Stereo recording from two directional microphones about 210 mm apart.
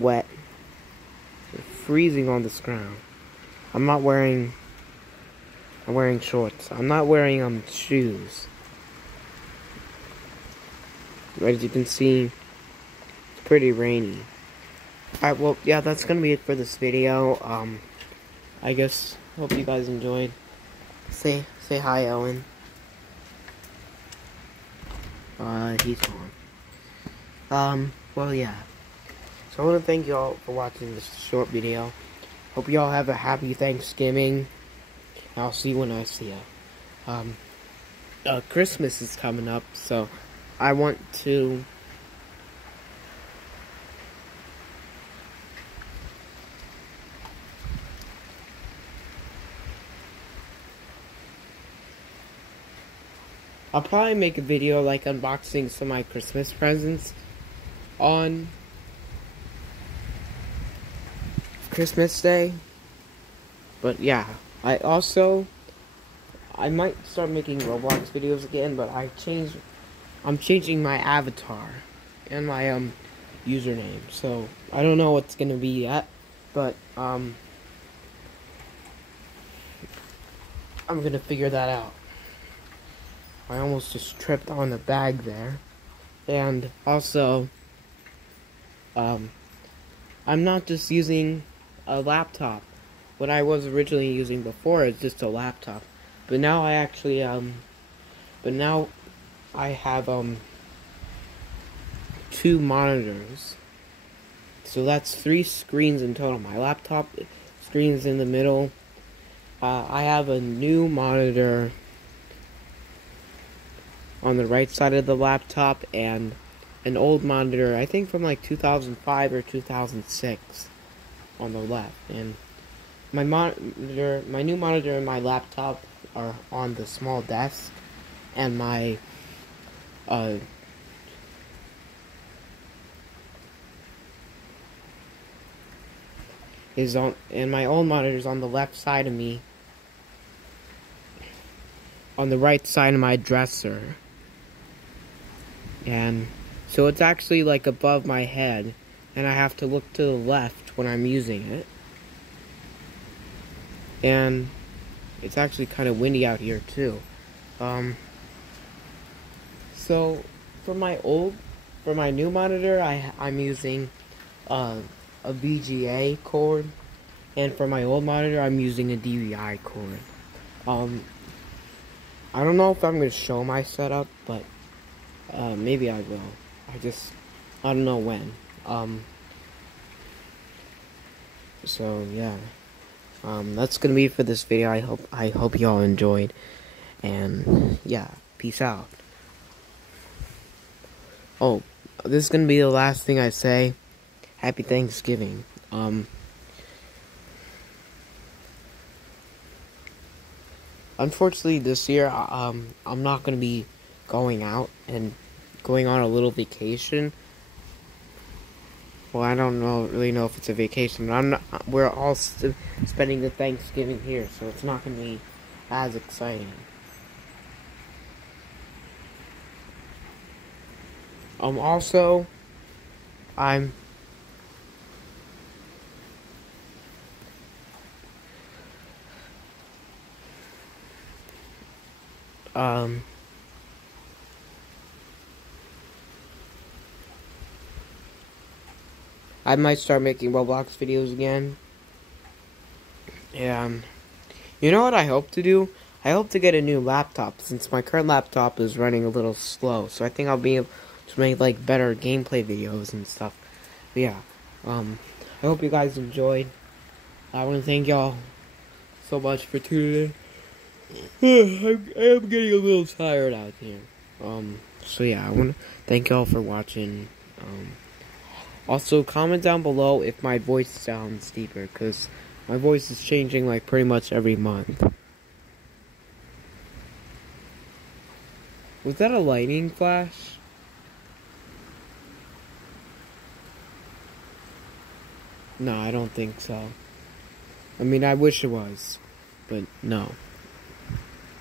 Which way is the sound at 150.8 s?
25° right (ahead or behind).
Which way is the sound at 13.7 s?
10° right (ahead or behind).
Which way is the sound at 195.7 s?
35° right (ahead or behind).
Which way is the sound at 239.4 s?
20° left (ahead or behind).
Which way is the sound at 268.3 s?
25° right (ahead or behind).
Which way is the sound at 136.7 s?
35° right (ahead or behind).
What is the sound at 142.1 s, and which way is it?
Speech, 35° right (ahead or behind).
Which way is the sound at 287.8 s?
45° right (ahead or behind).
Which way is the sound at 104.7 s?
35° right (ahead or behind).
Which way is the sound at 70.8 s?
20° right (ahead or behind).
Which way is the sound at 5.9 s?
Centre (ahead or behind).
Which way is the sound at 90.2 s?
45° right (ahead or behind).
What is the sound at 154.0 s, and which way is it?
Speech, 30° right (ahead or behind).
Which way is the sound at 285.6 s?
35° right (ahead or behind).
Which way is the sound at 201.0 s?
20° left (ahead or behind).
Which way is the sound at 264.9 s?
40° right (ahead or behind).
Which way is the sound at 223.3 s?
10° right (ahead or behind).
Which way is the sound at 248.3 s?
30° left (ahead or behind).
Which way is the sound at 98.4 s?
30° right (ahead or behind).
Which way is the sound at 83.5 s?
20° right (ahead or behind).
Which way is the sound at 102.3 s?
40° right (ahead or behind).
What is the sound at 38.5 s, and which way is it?
Speech, 25° right (ahead or behind).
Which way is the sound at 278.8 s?
45° right (ahead or behind).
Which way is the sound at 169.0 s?
15° right (ahead or behind).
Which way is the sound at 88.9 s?
40° right (ahead or behind).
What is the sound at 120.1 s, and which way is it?
Speech, 40° right (ahead or behind).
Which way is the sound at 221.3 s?
25° right (ahead or behind).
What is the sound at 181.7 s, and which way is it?
Speech, 30° right (ahead or behind).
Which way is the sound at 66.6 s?
25° right (ahead or behind).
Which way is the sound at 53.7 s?
30° right (ahead or behind).